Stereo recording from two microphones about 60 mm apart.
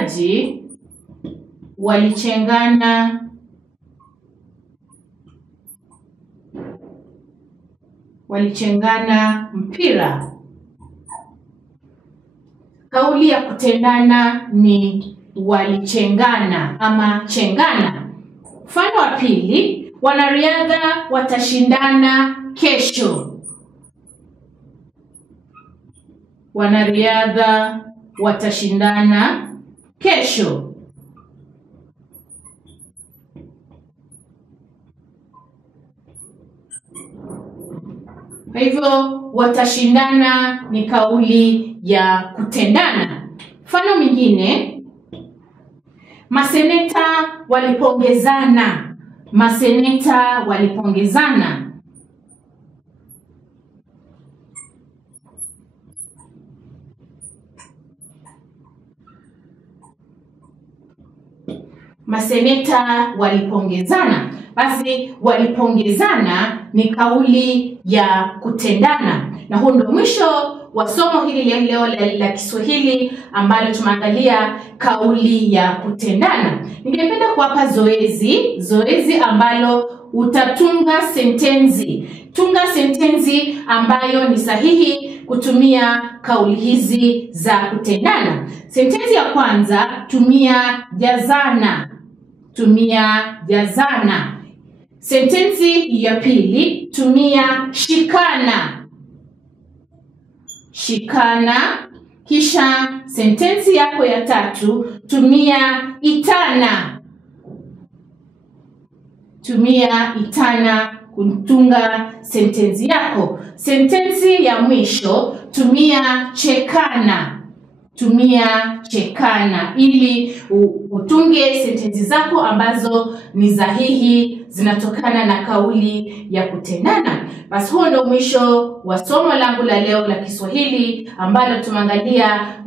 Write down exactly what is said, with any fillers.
walichengana walichengana mpira. Kauli ya kutendana ni walichengana ama chengana. Mfano wa pili, wanariadha watashindana kesho. Wanariadha watashindana kesho. Kwa hivyo watashindana ni kauli ya kutendana. Mfano mwingine, maseneta walipongezana. Maseneta walipongezana. Maseneta walipongezana. Basi walipongezana ni kauli ya kutendana. Na huu ndio mwisho wa somo hili leo la Kiswahili ambalo tumeangalia kauli ya kutendana. Ningependa kuwapa zoezi, zoezi ambalo utatunga sentensi. Tunga sentensi ambayo ni sahihi kutumia kauli hizi za kutendana. Sentensi ya kwanza, tumia jazana. Tumia jazana. Sentensi ya pili, tumia shikana. Shikana. Kisha sentensi yako ya tatu, tumia itana. Tumia itana kutunga sentensi yako. Sentensi ya mwisho, tumia chekana. Tumia chekana ili utunge sentensi zako ambazo ni sahihi, zinatokana na kauli ya kutendana. Basi huo ndio mwisho wa somo langu la leo la Kiswahili ambalo tumeangalia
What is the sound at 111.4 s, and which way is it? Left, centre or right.
Speech, left.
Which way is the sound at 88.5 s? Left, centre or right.
Centre.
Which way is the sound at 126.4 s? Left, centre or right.
Centre.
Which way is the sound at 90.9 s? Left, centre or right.
Centre.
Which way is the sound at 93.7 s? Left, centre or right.
Centre.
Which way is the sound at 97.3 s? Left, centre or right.
Centre.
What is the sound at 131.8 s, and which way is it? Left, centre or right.
Speech, centre.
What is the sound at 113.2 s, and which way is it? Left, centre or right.
A woman's voice, centre.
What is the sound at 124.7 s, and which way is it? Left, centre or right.
Speech, centre.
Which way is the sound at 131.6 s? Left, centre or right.
Centre.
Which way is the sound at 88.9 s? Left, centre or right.
Centre.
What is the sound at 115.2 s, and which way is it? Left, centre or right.
A woman's voice, centre.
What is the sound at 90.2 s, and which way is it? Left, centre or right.
Speech, centre.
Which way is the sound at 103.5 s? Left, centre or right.
Centre.